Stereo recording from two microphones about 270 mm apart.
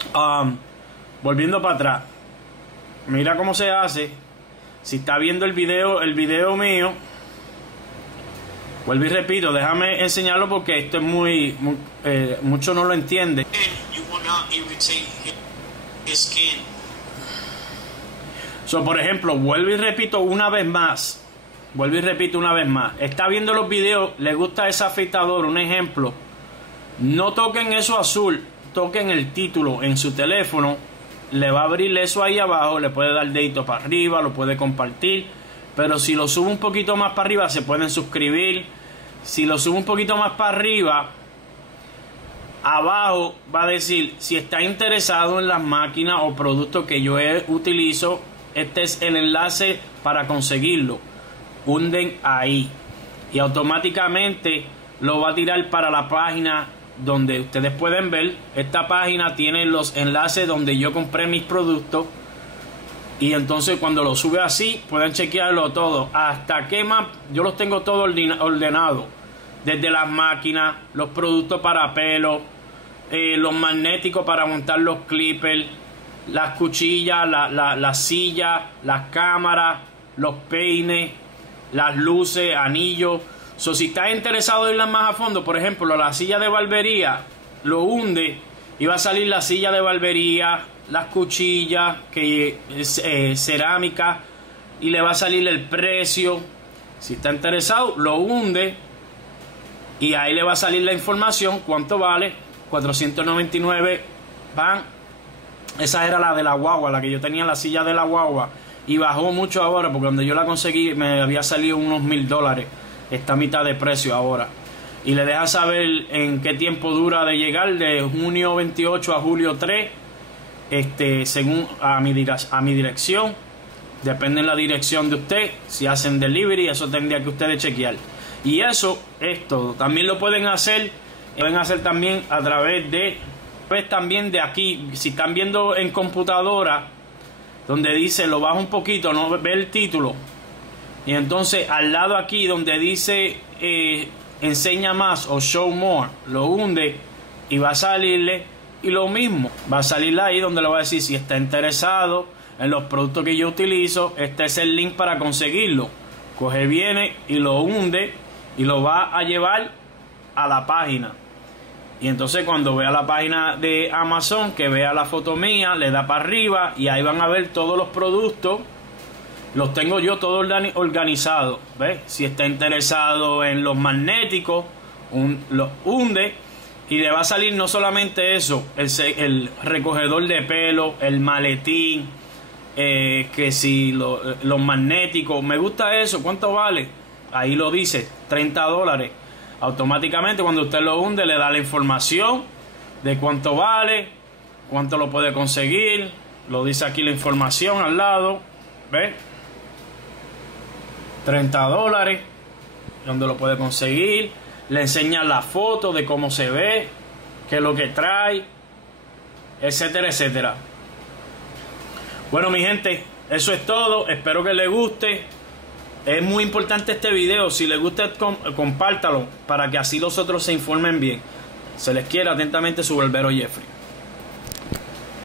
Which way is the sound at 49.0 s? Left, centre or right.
Centre.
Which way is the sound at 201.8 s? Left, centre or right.
Centre.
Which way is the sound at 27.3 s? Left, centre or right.
Centre.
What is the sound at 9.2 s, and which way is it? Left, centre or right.
Speech, centre.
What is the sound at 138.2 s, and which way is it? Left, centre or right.
Speech, centre.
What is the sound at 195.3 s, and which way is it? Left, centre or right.
A man's voice, centre.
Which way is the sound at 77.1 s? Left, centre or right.
Centre.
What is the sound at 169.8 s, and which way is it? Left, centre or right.
A man's voice, centre.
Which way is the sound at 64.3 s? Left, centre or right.
Centre.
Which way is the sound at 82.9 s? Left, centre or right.
Centre.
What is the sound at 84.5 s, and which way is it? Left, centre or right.
A man's voice, centre.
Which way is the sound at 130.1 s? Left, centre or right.
Centre.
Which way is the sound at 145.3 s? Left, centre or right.
Centre.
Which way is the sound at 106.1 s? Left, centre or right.
Centre.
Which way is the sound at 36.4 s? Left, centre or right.
Centre.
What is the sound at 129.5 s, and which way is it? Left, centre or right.
A man's voice, left.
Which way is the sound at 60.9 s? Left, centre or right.
Centre.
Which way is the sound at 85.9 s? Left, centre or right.
Centre.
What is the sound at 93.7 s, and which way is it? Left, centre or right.
Speech, centre.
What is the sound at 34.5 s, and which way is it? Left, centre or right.
A man's voice, centre.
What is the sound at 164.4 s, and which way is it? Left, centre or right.
A man's voice, centre.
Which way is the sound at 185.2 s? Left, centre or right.
Centre.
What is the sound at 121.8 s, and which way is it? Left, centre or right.
A man's voice, centre.